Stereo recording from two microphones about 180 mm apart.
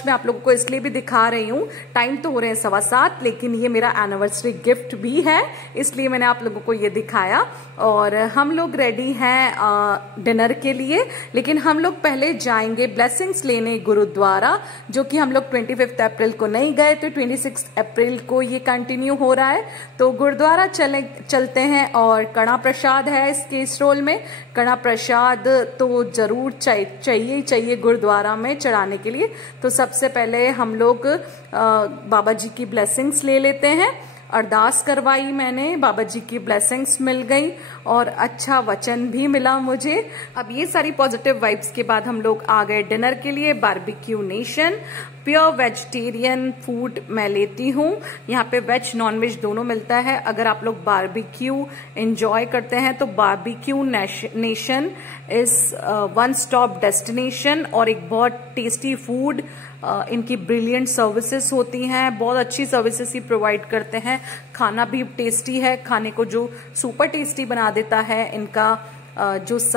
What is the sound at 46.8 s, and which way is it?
A woman's voice, 15° left (ahead or behind).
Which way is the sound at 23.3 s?
25° left (ahead or behind).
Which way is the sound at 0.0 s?
20° left (ahead or behind).